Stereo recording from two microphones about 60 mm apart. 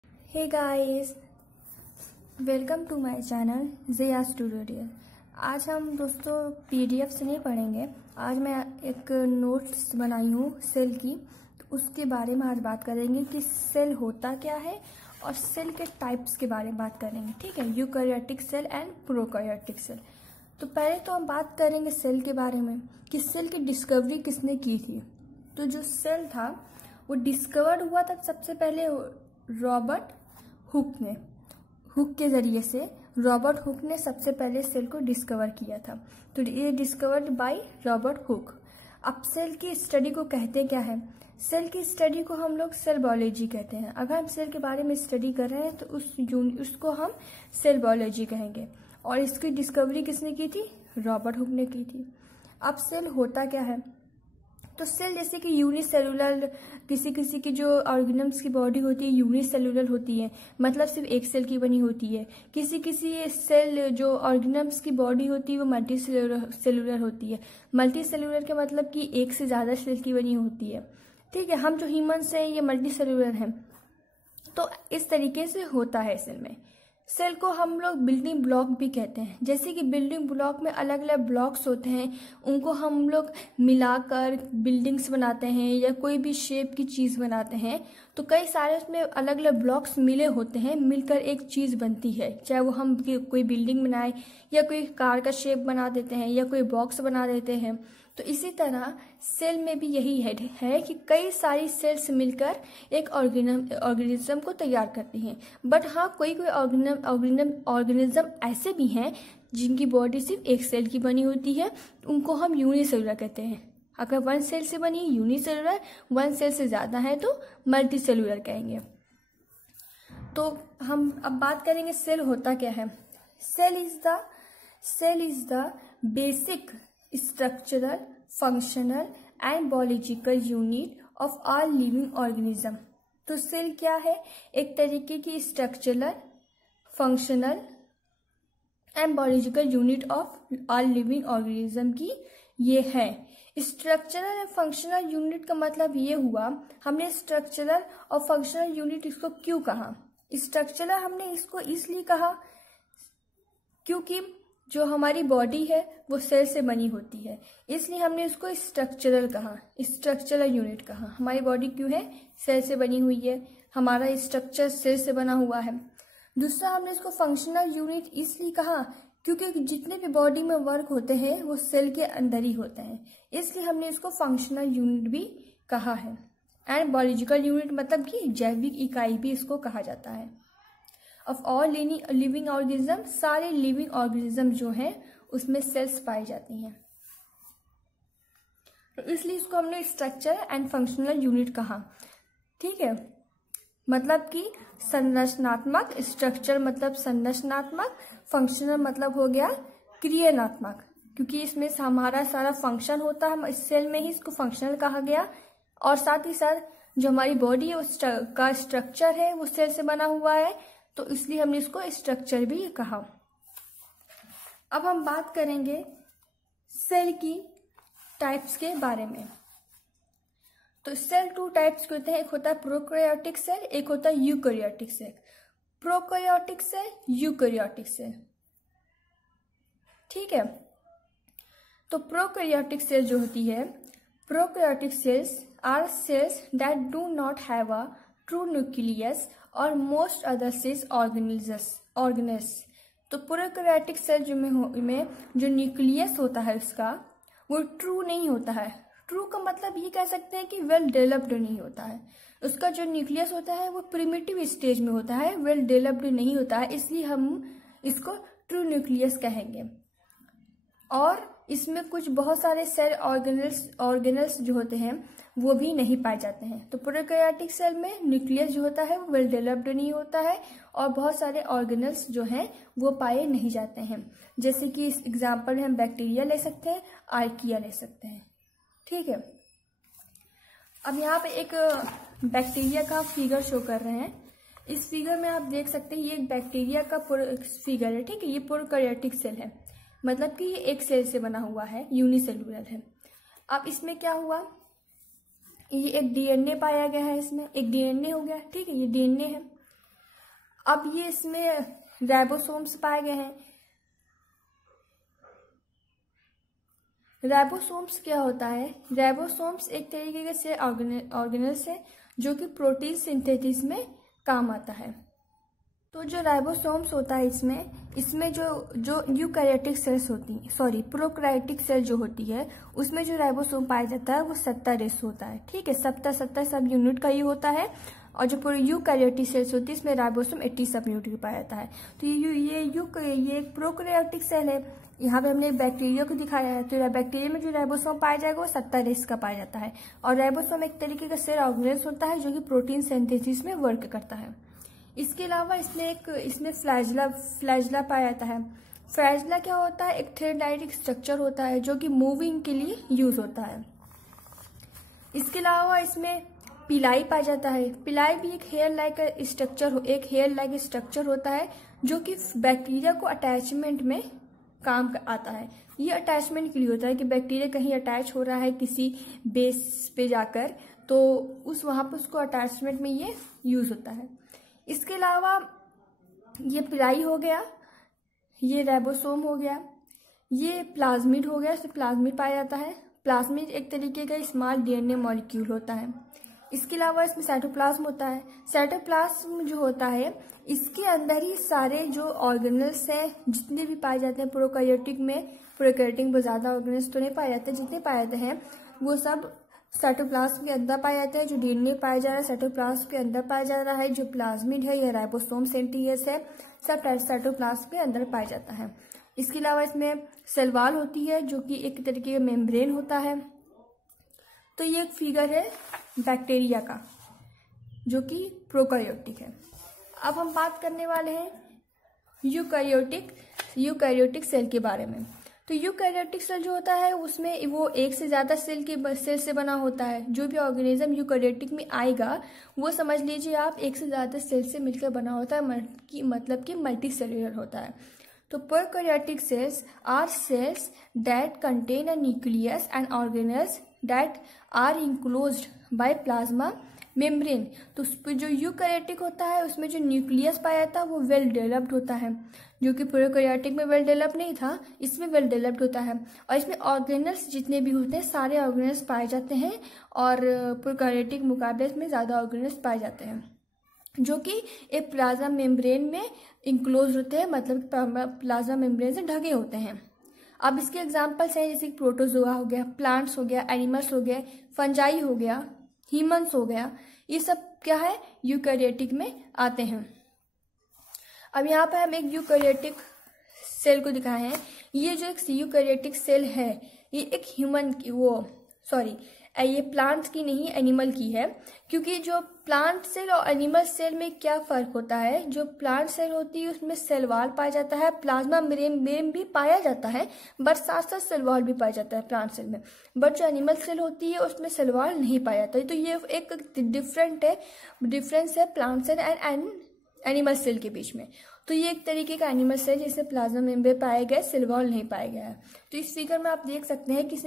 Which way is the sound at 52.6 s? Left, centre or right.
Left.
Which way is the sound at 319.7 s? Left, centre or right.
Left.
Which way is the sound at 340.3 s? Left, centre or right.
Left.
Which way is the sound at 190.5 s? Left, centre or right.
Left.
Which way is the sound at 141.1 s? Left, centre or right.
Centre.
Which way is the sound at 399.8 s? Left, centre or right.
Left.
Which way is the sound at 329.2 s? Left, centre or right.
Centre.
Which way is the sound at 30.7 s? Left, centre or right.
Left.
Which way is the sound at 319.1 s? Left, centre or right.
Left.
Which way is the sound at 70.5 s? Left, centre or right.
Left.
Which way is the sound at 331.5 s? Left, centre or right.
Left.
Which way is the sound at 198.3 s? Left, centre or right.
Left.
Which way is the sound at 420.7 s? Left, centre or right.
Centre.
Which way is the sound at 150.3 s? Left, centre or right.
Left.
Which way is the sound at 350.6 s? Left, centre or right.
Centre.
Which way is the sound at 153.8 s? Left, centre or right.
Left.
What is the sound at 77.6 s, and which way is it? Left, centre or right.
A woman's voice, centre.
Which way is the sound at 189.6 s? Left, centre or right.
Centre.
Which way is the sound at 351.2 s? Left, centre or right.
Centre.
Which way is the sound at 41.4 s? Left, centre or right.
Left.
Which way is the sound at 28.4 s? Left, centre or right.
Centre.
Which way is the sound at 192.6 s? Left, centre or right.
Left.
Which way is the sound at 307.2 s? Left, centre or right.
Left.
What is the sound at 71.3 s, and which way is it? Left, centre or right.
A woman's voice, left.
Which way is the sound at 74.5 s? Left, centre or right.
Left.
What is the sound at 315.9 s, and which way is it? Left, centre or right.
A woman's voice, left.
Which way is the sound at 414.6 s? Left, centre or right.
Left.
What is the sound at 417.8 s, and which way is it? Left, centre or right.
A woman's voice, left.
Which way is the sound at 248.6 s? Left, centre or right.
Left.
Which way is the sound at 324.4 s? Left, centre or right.
Left.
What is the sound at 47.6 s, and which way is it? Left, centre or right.
A woman's voice, left.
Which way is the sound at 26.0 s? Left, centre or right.
Left.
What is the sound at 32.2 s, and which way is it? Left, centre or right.
A woman's voice, left.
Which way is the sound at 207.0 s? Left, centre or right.
Left.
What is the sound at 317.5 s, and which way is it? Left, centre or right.
A woman's voice, left.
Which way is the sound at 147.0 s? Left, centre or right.
Left.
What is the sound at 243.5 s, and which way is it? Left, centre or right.
A woman's voice, left.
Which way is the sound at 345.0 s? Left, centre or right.
Left.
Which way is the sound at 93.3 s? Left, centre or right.
Centre.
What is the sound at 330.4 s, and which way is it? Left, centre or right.
A woman's voice, left.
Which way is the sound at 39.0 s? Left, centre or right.
Left.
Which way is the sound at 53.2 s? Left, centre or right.
Left.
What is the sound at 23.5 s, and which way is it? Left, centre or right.
A woman's voice, left.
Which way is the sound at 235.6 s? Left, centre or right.
Centre.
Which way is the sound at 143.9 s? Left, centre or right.
Left.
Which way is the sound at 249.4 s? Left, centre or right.
Left.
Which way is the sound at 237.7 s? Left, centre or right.
Left.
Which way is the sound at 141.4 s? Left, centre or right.
Left.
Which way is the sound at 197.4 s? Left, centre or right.
Left.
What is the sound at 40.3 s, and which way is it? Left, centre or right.
A woman's voice, left.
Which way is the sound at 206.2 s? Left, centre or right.
Left.